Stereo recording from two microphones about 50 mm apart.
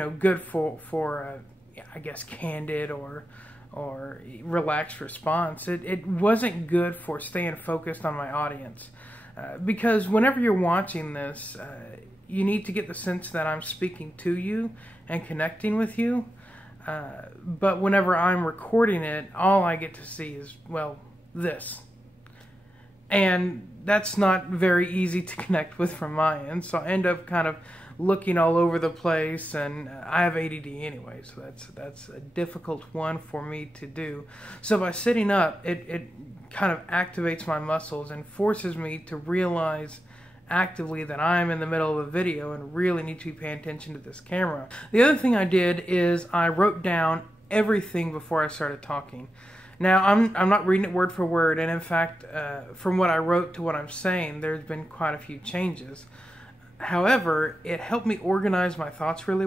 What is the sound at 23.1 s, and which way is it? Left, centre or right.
Speech, left.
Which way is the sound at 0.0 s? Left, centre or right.
Left.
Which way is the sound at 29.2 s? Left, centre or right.
Left.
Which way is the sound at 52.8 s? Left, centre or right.
Centre.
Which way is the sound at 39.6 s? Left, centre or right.
Left.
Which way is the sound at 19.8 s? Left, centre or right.
Left.